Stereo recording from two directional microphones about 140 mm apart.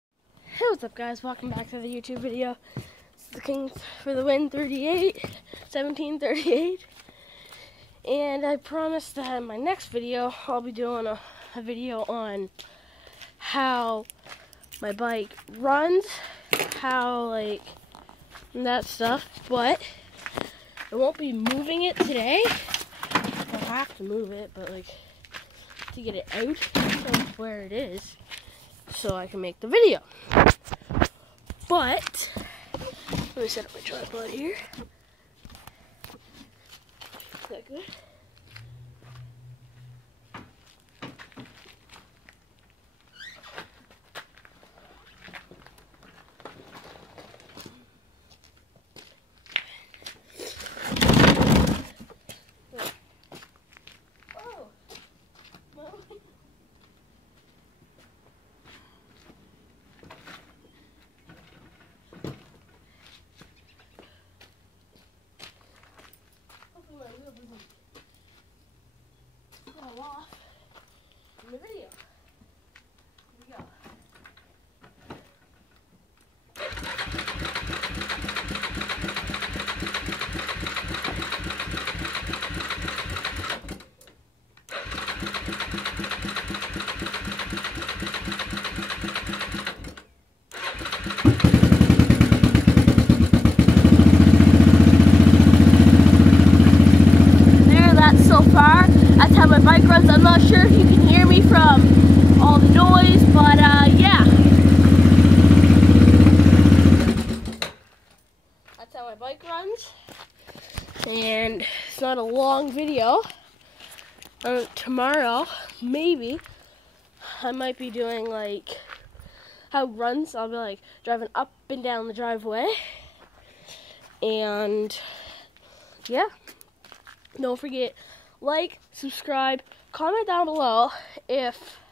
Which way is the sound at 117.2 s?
15° left (ahead or behind).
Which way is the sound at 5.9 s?
Centre (ahead or behind).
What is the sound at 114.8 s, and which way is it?
Speech, 20° left (ahead or behind).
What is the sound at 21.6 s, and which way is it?
Speech, 45° left (ahead or behind).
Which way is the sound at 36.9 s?
30° right (ahead or behind).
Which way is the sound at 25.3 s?
5° right (ahead or behind).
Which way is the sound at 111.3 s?
15° left (ahead or behind).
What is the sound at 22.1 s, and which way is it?
Speech, 55° left (ahead or behind).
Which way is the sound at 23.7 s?
25° left (ahead or behind).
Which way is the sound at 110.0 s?
10° right (ahead or behind).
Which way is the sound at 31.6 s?
25° left (ahead or behind).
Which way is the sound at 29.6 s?
5° left (ahead or behind).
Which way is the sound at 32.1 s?
25° left (ahead or behind).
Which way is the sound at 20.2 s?
10° left (ahead or behind).